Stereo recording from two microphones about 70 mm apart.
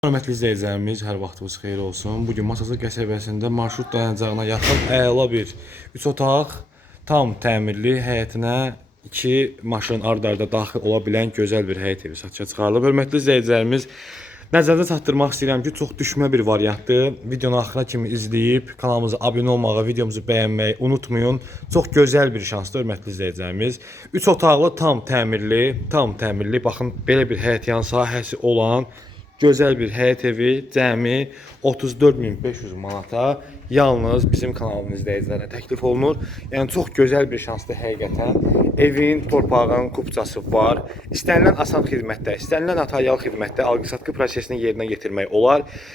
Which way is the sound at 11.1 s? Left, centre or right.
Right.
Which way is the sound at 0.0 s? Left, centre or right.
Right.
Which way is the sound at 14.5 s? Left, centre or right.
Right.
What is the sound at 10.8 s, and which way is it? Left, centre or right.
Speech, right.